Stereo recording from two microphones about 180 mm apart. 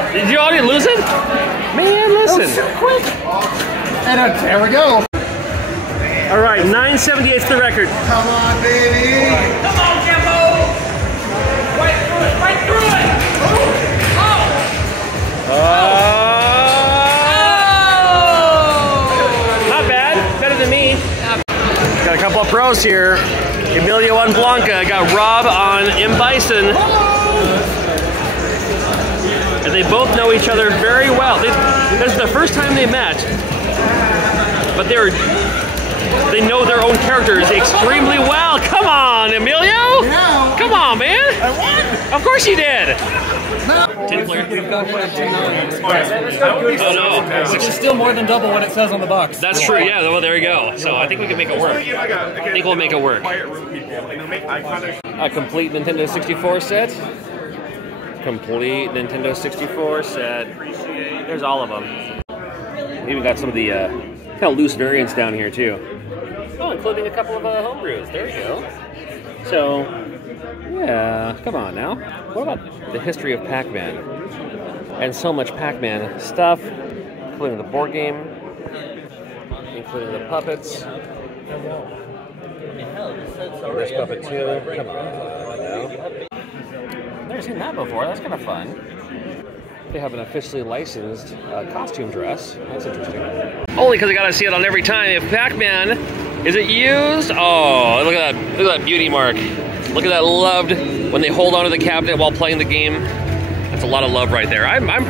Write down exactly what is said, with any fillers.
Did you already lose it? Man, listen. That was so quick. And uh, there we go. All right, nine seventy-eight for the record. Come on, baby. Come on, Jimbo. Right through it, right through it. Oh. Oh. Oh. Not bad. Better than me. Got a couple of pros here. Emilio on Blanca. Got Rob on M. Bison. And they both know each other very well. They, this is the first time they met. But they were... They know their own characters extremely well. Come on, Emilio! Yeah, Come on, man! I won! Of course you did! Ten player. Oh, no. Which is still more than double what it says on the box. That's true, yeah. Well, there you go. So I think we can make it work. I think we'll make it work. A complete Nintendo sixty-four set. Complete Nintendo sixty-four set. There's all of them. We even got some of the uh, kind of loose variants down here, too. Oh, including a couple of uh, homebrews. There you go. So, yeah, come on now. What about the history of Pac-Man? And so much Pac-Man stuff, including the board game, including the puppets. There's Puppet two. Come on now. I've never seen that before. That's kind of fun. They have an officially licensed uh, costume dress. That's interesting. Only because I gotta see it on every time. If Pac-Man, is it used? Oh, look at that! Look at that beauty mark. Look at that loved when they hold onto the cabinet while playing the game. That's a lot of love right there. I'm, I'm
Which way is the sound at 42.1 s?
Centre (ahead or behind).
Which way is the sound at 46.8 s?
50° right (ahead or behind).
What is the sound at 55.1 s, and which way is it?
Speech, 20° left (ahead or behind).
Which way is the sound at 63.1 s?
10° left (ahead or behind).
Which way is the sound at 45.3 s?
20° left (ahead or behind).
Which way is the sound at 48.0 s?
35° left (ahead or behind).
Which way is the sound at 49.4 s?
35° right (ahead or behind).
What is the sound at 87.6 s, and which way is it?
Speech, 15° left (ahead or behind).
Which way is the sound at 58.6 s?
35° left (ahead or behind).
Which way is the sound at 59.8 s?
10° left (ahead or behind).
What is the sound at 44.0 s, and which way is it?
Speech, 45° right (ahead or behind).